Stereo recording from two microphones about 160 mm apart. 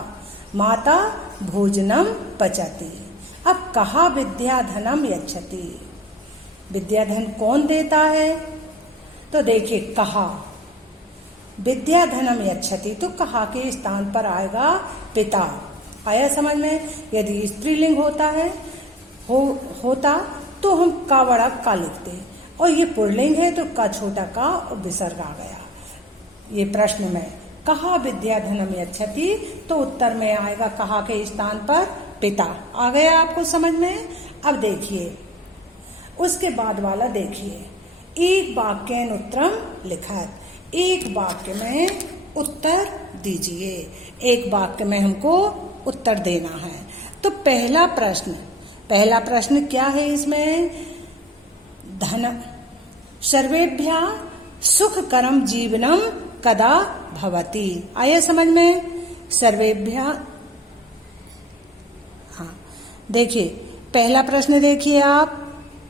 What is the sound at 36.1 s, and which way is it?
A woman's voice, 40° right (ahead or behind).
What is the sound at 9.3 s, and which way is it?
A woman's voice, 40° right (ahead or behind).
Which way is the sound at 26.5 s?
40° right (ahead or behind).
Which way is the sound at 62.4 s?
25° right (ahead or behind).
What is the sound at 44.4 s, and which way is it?
A woman's voice, 40° right (ahead or behind).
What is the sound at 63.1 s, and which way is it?
A woman's voice, 35° right (ahead or behind).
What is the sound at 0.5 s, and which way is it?
A woman's voice, 35° right (ahead or behind).